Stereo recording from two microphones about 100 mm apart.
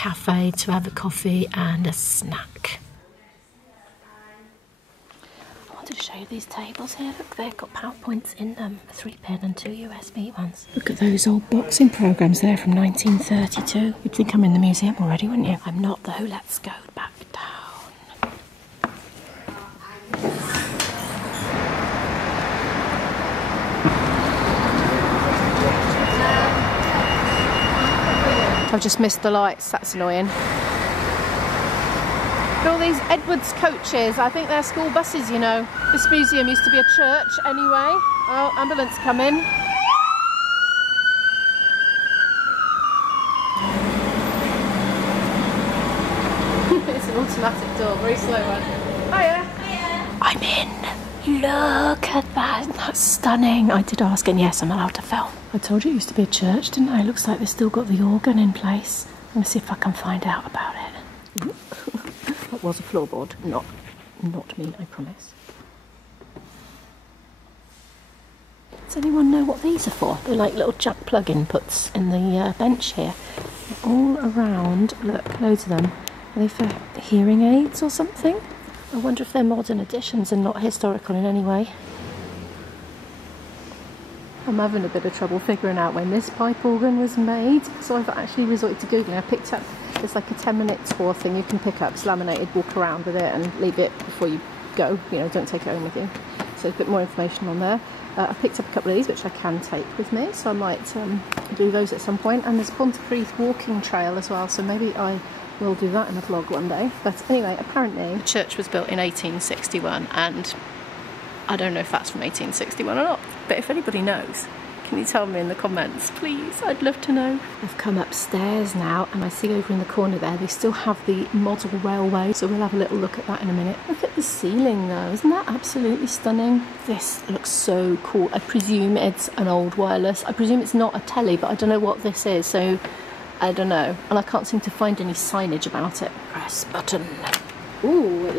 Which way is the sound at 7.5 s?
20° right (ahead or behind).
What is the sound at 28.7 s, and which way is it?
Speech, 5° right (ahead or behind).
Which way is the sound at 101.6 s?
50° right (ahead or behind).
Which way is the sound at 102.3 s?
40° right (ahead or behind).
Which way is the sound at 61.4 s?
20° right (ahead or behind).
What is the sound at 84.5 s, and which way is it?
Speech, 30° right (ahead or behind).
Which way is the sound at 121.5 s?
15° right (ahead or behind).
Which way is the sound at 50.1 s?
5° right (ahead or behind).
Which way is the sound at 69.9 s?
10° right (ahead or behind).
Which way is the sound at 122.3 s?
Centre (ahead or behind).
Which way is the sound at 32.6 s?
5° right (ahead or behind).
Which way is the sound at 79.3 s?
5° right (ahead or behind).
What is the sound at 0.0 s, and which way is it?
Speech, centre (ahead or behind).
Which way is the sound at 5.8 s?
5° right (ahead or behind).